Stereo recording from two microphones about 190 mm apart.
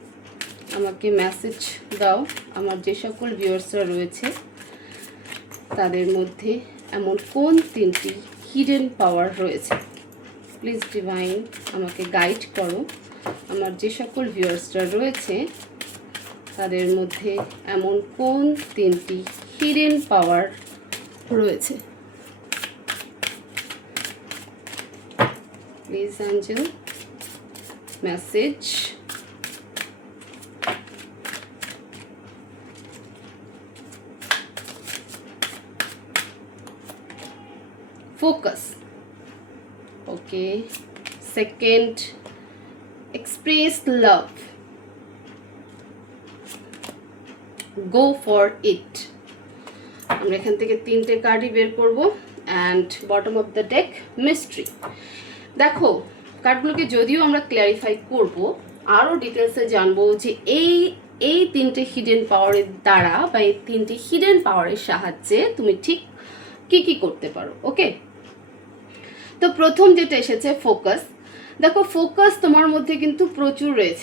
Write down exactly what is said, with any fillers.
আমাকে মেসেজ দাও। আমার যে সকল ভিউয়ার্সরা রয়েছে তাদের মধ্যে এমন কোন তিনটি হিডেন পাওয়ার রয়েছে, প্লিজ ডিভাইন আমাকে গাইড করো। আমার যে সকল ভিউয়ার্সরা রয়েছে তাদের মধ্যে এমন কোন তিনটি হিডেন পাওয়ার রয়েছে, please Angel message. Focus, okay. Second, express love, go for it। আমরা এখান থেকে তিনটে কার্ডই বের করব। And bottom of the deck mystery. দেখো কার্ডগুলোকে যদিও আমরা ক্ল্যারিফাই করব, আরও ডিটেলসে জানবো যে এই এই তিনটে হিডেন পাওয়ারের দ্বারা বা এই তিনটে হিডেন পাওয়ারের সাহায্যে তুমি ঠিক কি কি করতে পারো। ওকে, তো প্রথম যেটা এসেছে ফোকাস। দেখো ফোকাস তোমার মধ্যে কিন্তু প্রচুর রয়েছে।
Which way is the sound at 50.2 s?
60° right (ahead or behind).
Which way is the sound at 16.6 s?
55° right (ahead or behind).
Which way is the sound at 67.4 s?
45° right (ahead or behind).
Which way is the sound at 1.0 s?
55° right (ahead or behind).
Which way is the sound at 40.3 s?
55° right (ahead or behind).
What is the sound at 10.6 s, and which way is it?
A woman's voice, 50° right (ahead or behind).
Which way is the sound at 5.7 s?
55° right (ahead or behind).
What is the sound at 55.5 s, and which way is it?
A woman's voice, 60° right (ahead or behind).